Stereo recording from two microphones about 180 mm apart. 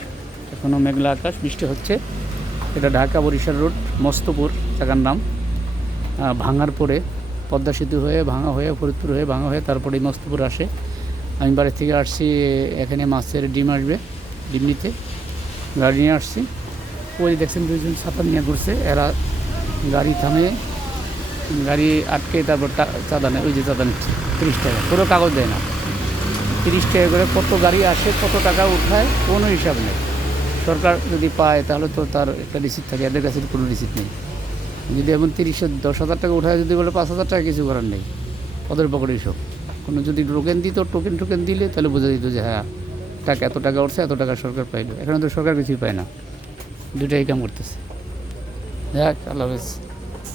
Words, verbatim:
এখনও মেঘলা আকাশ, বৃষ্টি হচ্ছে। এটা ঢাকা বরিশাল রোড, মস্তপুর জায়গার নাম। ভাঙার পরে পদ্মা সেতু হয়ে ভাঙা হয়ে ফরিদপুর হয়ে ভাঙা হয়ে তারপরে মস্তপুর আসে। আমি বাড়ি থেকে আসছি, এখানে মাছের ডিম আসবে, ডিম নিতে গাড়ি নিয়ে আসছি। ওই দেখছেন দুইজন ছাতা নিয়ে ঘুরছে, এরা গাড়ি থামে, গাড়ি আটকে তারপর চাঁদা নেয়। ওই যে চাঁদা নিচ্ছে তিরিশ টাকা, কোনো কাগজ দেয় না। তিরিশ টাকা করে কত গাড়ি আসে, কত টাকা উঠায়, কোনো হিসাব নেই। সরকার যদি পায় তাহলে তো তার একটা রিসিপ্ট থাকে, এদের কাছে কোনো রিসিপ্ট নেই। যদি এমন তিরিশ দশ হাজার টাকা উঠায় যদি বলে পাঁচ হাজার টাকা, কিছু করার নেই, ওদের পকেটে সব। কোনো যদি টোকেন দিত, টোকেন টোকেন দিলে তাহলে বোঝা দিত যে হ্যাঁ টাকা এত টাকা উঠছে, এত টাকা সরকার পাইলো। এখানে তো সরকার কিছুই পায় না, দুটাই কাম করতেছে। দেখ, আল্লাহ হাফেজ।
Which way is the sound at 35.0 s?
20° right (ahead or behind).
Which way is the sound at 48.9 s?
Centre (ahead or behind).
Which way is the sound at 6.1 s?
15° right (ahead or behind).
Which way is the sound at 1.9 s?
10° right (ahead or behind).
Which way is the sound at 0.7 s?
10° left (ahead or behind).